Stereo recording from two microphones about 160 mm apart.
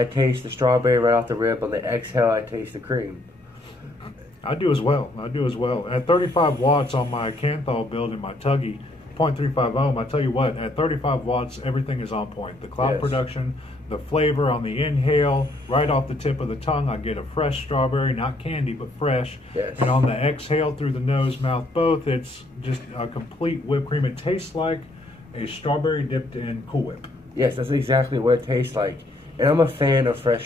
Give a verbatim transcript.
I taste the strawberry right off the rip. On the exhale, I taste the cream. I do as well. I do as well. At thirty-five watts on my Kanthal build in my Tuggy, point three five ohm, I tell you what, at thirty-five watts, everything is on point. The cloud yes. production, the flavor on the inhale, right off the tip of the tongue, I get a fresh strawberry, not candy, but fresh. Yes. And on the exhale through the nose, mouth, both, it's just a complete whipped cream. It tastes like a strawberry dipped in Cool Whip. Yes, that's exactly what it tastes like. And I'm a fan of fresh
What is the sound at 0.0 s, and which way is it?
Speech, 30° right (ahead or behind).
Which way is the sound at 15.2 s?
35° left (ahead or behind).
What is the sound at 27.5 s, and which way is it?
Speech, 35° right (ahead or behind).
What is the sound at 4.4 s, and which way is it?
Speech, 35° left (ahead or behind).